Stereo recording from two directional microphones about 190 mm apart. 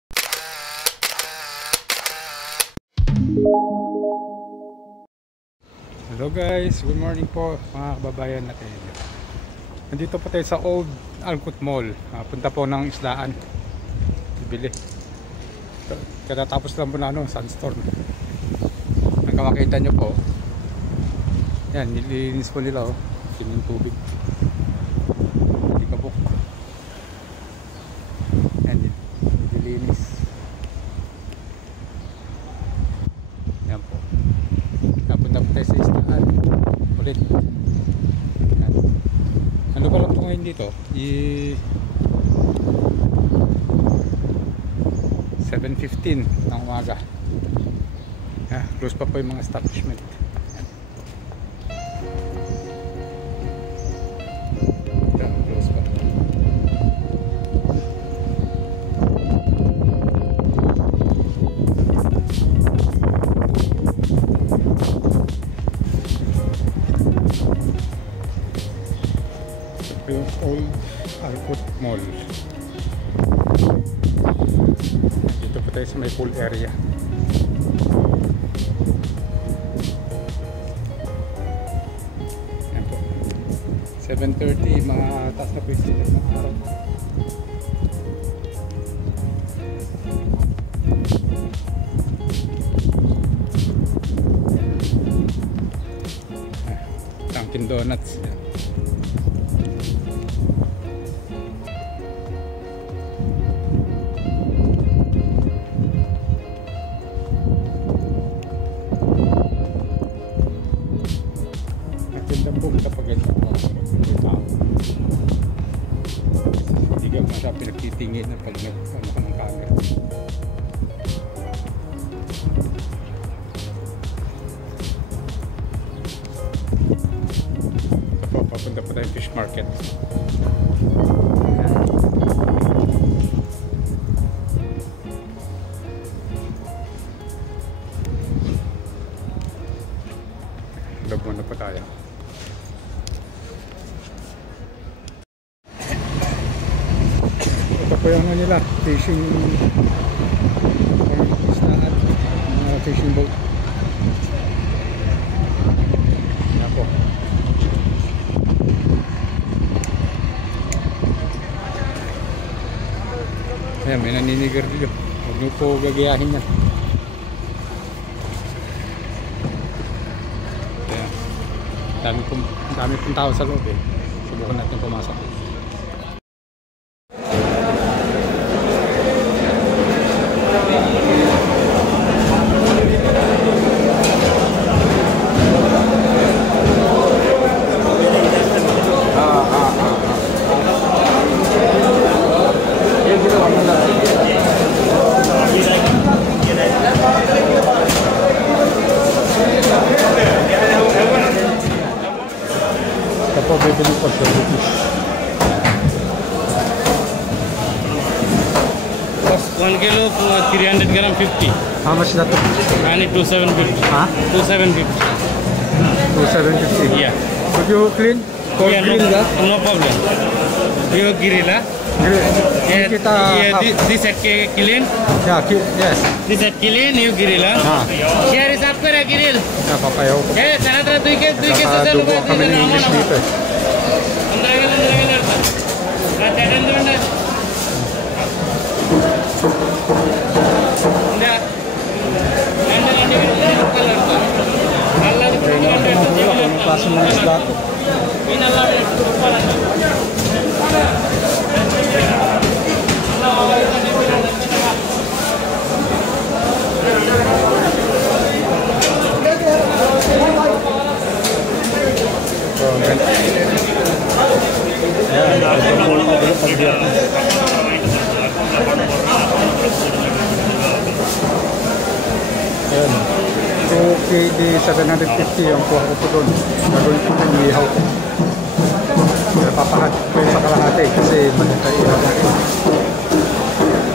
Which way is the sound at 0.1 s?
Centre (ahead or behind).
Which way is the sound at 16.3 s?
20° left (ahead or behind).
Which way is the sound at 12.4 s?
10° right (ahead or behind).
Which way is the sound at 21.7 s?
10° right (ahead or behind).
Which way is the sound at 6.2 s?
Centre (ahead or behind).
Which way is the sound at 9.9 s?
10° right (ahead or behind).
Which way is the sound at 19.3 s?
5° left (ahead or behind).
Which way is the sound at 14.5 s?
5° right (ahead or behind).